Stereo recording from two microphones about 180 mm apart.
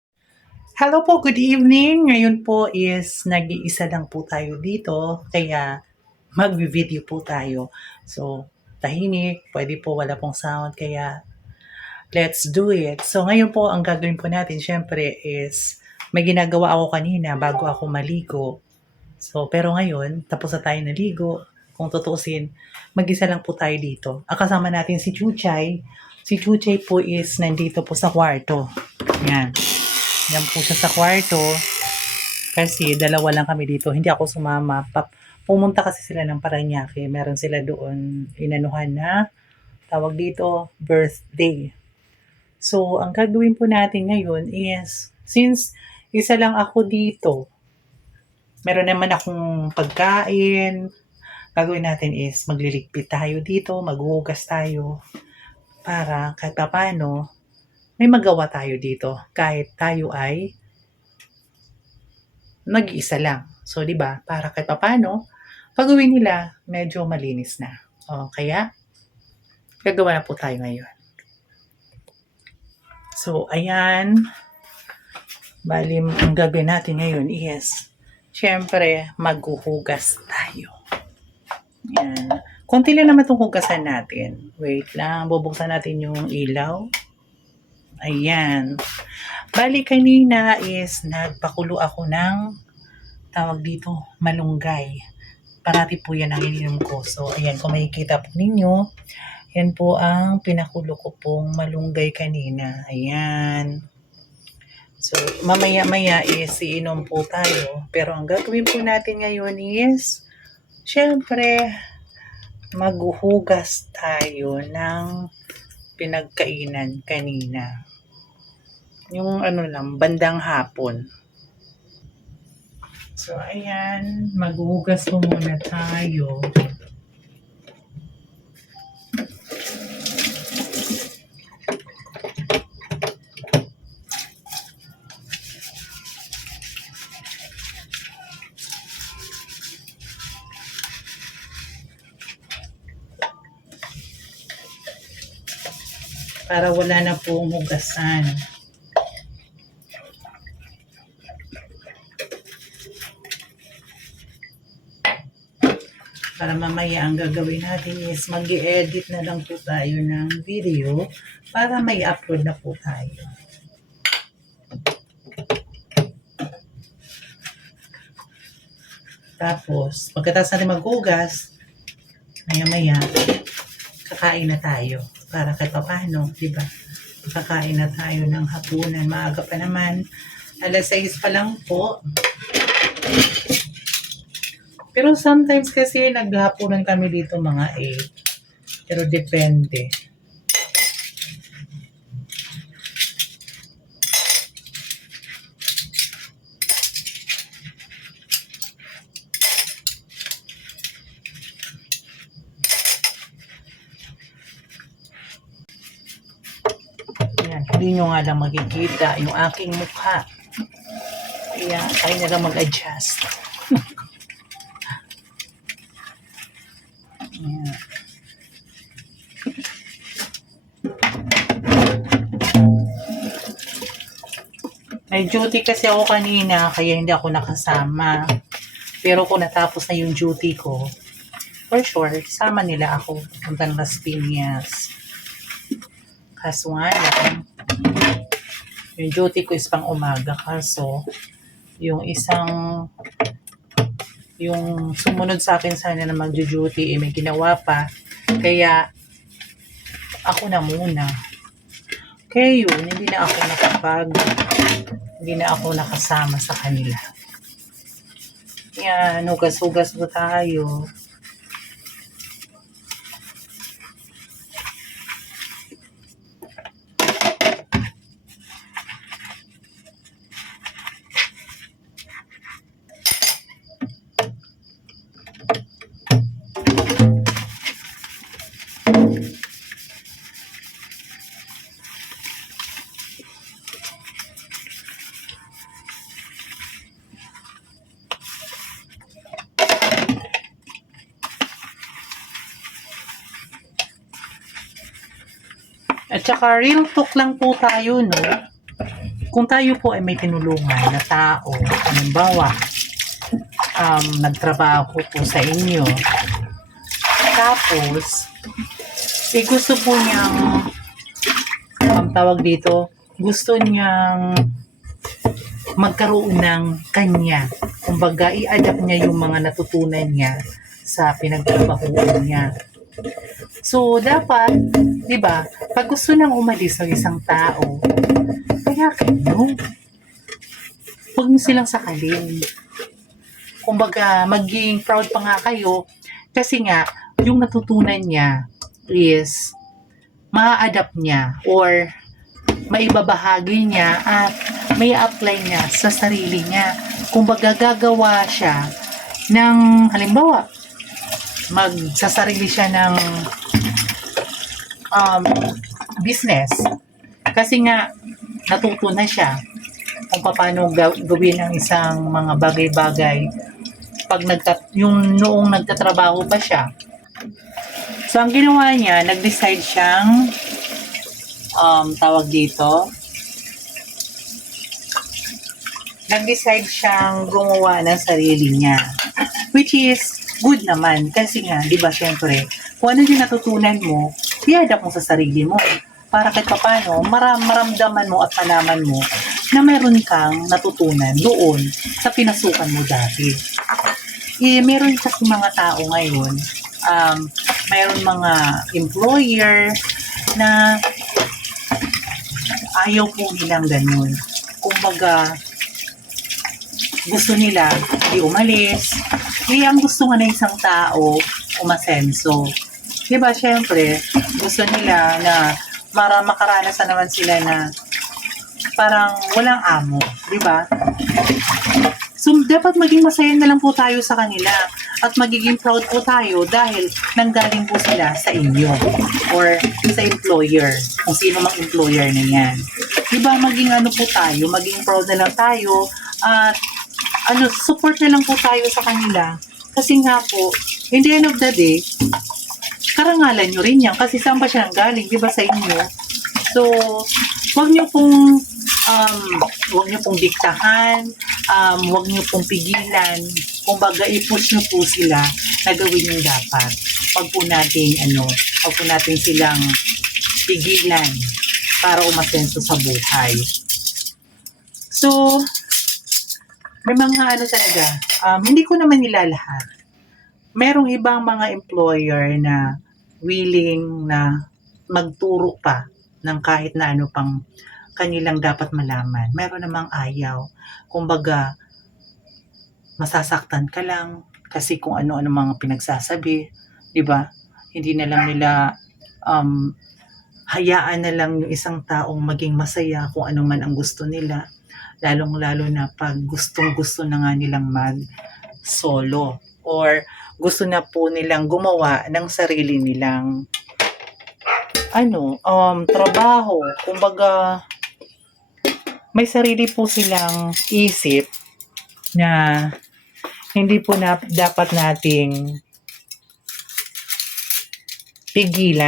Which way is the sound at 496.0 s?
Centre (ahead or behind).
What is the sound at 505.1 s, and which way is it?
Speech, 5° left (ahead or behind).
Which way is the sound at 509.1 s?
5° left (ahead or behind).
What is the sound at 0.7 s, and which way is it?
Speech, centre (ahead or behind).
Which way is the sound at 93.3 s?
10° left (ahead or behind).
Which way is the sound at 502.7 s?
15° left (ahead or behind).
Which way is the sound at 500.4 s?
10° right (ahead or behind).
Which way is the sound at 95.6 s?
5° left (ahead or behind).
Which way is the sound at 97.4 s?
35° left (ahead or behind).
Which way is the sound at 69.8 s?
5° left (ahead or behind).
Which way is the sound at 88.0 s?
5° right (ahead or behind).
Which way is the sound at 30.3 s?
10° right (ahead or behind).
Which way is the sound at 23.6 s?
5° right (ahead or behind).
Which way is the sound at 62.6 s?
Centre (ahead or behind).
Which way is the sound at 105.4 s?
25° left (ahead or behind).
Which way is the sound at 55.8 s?
10° right (ahead or behind).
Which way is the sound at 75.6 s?
20° right (ahead or behind).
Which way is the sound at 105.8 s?
5° left (ahead or behind).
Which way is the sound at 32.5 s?
Centre (ahead or behind).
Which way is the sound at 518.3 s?
5° left (ahead or behind).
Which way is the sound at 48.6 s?
5° right (ahead or behind).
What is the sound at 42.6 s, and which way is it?
Speech, 15° right (ahead or behind).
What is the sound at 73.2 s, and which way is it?
Speech, 5° right (ahead or behind).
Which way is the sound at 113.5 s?
10° right (ahead or behind).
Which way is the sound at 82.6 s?
10° right (ahead or behind).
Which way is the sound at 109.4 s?
10° right (ahead or behind).